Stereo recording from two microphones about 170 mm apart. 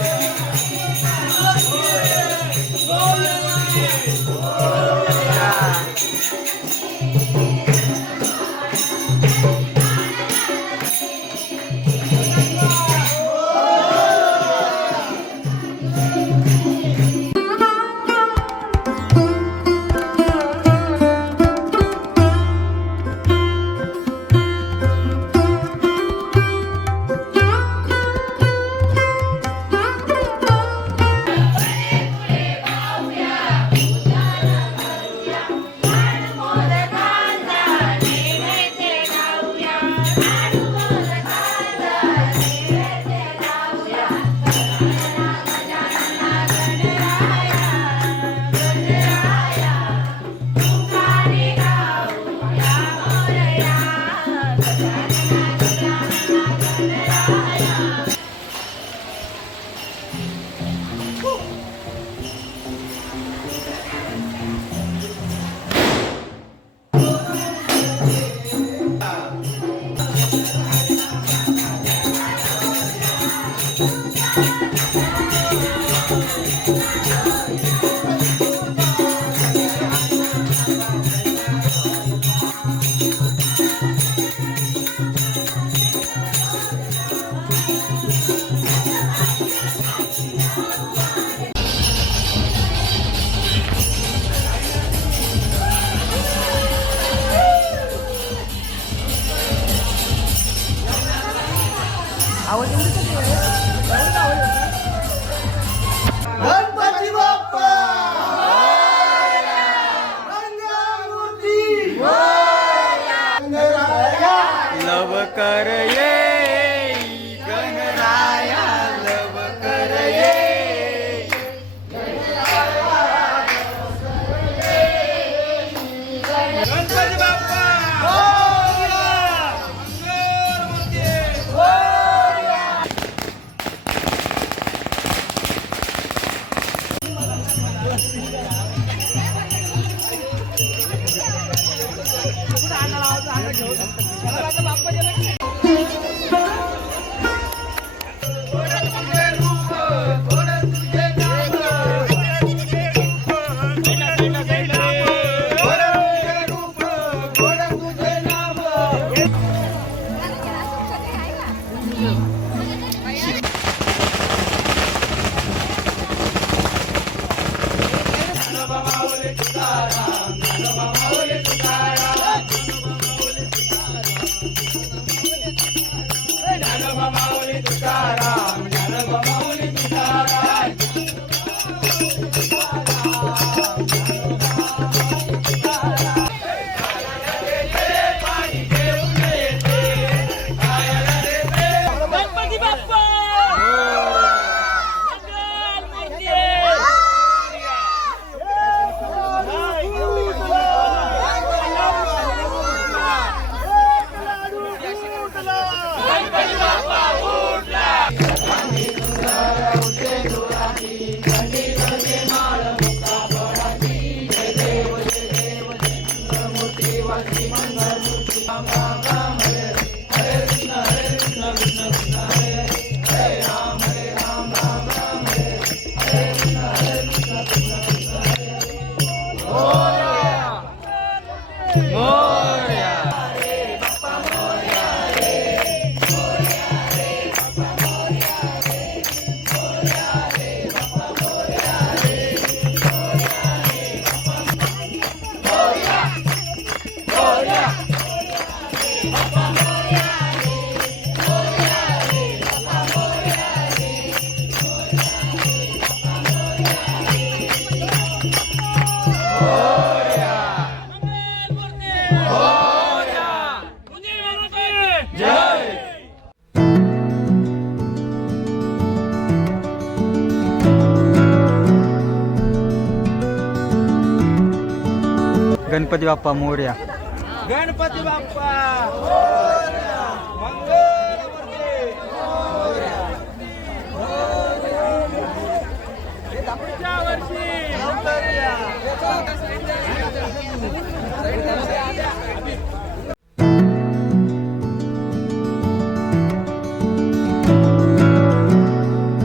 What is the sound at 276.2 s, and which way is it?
Speech, 10° left (ahead or behind).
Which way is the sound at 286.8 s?
10° left (ahead or behind).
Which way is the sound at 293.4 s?
Centre (ahead or behind).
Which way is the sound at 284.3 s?
30° left (ahead or behind).